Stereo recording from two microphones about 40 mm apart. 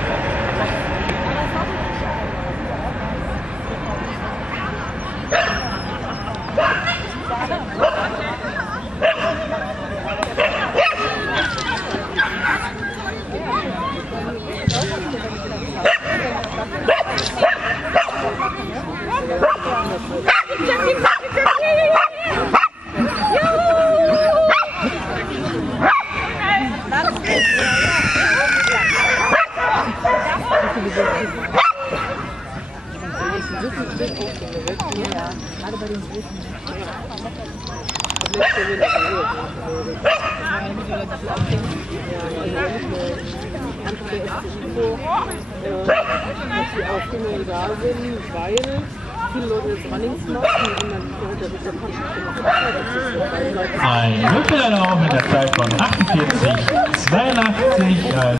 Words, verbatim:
die Aufführungen da sind, weil viele Leute jetzt Runnings machen und dann gehört der Ein Mittelerlaub mit der Zeit von achtundvierzig zweiundachtzig.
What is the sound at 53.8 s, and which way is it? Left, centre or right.
Speech, centre.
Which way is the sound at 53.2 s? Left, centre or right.
Right.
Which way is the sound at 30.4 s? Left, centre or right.
Centre.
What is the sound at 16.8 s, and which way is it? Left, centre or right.
Bow-wow, right.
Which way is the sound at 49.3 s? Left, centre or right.
Right.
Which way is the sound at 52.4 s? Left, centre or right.
Centre.